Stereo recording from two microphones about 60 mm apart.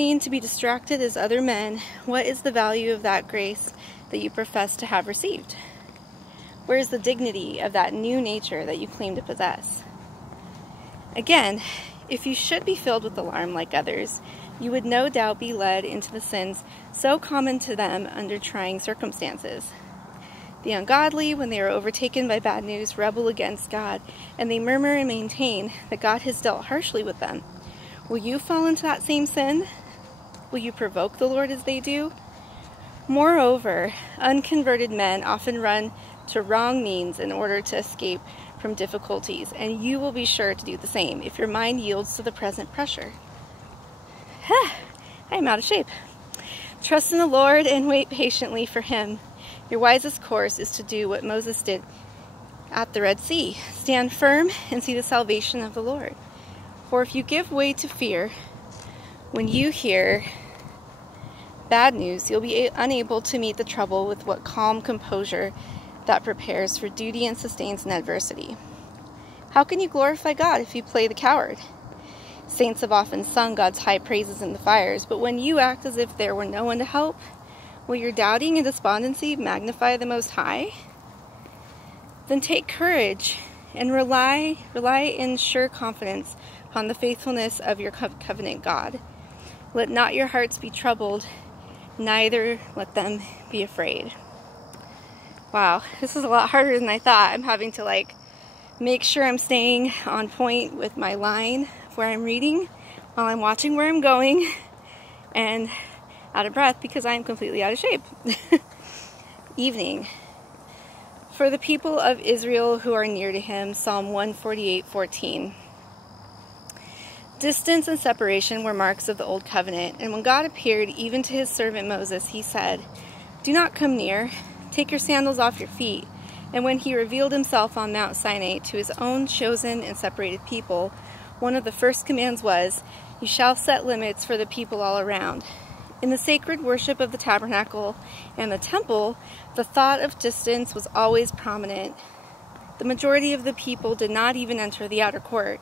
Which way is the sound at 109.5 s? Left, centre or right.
Right.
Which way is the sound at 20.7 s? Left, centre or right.
Centre.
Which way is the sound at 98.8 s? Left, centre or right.
Centre.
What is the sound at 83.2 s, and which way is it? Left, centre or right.
Speech, right.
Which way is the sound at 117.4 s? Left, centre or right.
Right.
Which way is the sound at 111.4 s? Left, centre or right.
Right.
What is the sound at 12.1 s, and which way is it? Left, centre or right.
A woman's voice, right.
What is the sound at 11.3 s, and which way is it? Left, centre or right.
Speech, centre.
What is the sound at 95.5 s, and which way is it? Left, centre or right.
Speech, right.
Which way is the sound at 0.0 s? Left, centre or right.
Right.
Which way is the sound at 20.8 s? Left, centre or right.
Centre.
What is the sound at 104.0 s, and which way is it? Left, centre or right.
Speech, right.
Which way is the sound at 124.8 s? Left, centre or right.
Right.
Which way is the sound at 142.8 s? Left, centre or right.
Right.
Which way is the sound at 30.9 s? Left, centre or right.
Centre.